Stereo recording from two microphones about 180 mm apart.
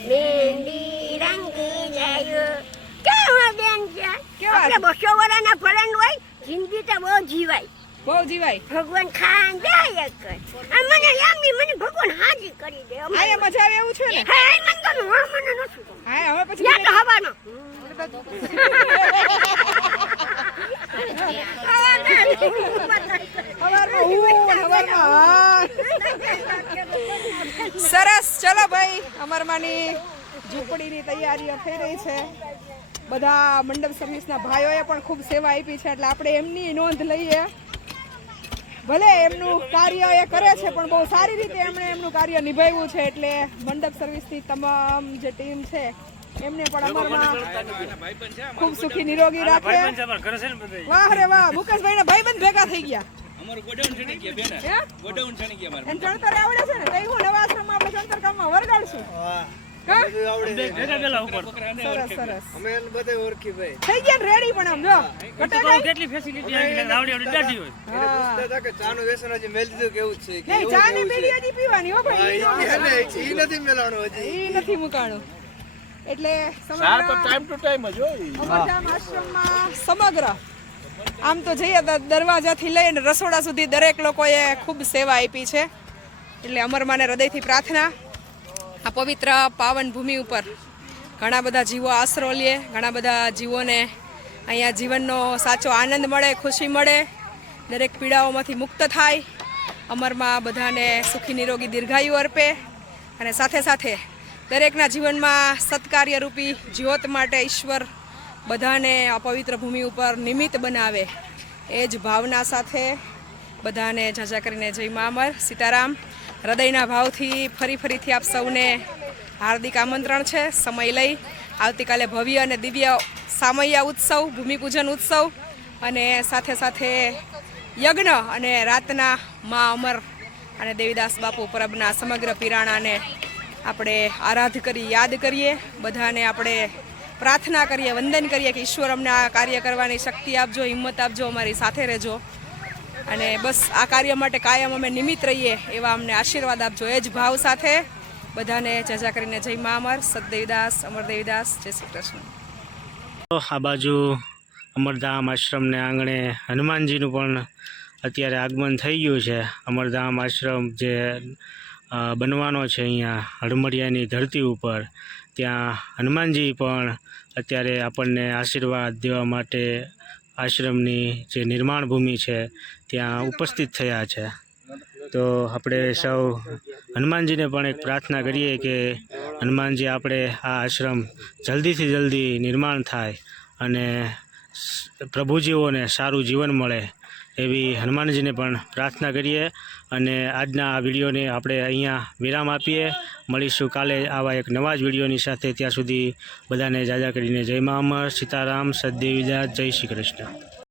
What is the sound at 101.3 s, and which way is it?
Speech, 5° left (ahead or behind).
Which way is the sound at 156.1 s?
Centre (ahead or behind).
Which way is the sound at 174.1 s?
10° left (ahead or behind).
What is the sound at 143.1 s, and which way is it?
Speech, 5° left (ahead or behind).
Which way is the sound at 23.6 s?
50° left (ahead or behind).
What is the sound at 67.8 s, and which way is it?
Speech, 45° left (ahead or behind).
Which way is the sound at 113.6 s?
5° left (ahead or behind).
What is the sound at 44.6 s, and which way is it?
Speech, 50° left (ahead or behind).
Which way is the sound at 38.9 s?
45° left (ahead or behind).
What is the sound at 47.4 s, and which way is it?
Speech, 10° left (ahead or behind).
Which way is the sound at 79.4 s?
40° left (ahead or behind).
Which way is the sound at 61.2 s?
35° left (ahead or behind).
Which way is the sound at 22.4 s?
45° left (ahead or behind).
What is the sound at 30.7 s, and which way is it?
A woman's voice, 40° left (ahead or behind).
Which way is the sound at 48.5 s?
45° left (ahead or behind).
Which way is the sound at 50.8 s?
45° left (ahead or behind).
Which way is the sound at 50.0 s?
10° right (ahead or behind).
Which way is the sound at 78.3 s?
55° left (ahead or behind).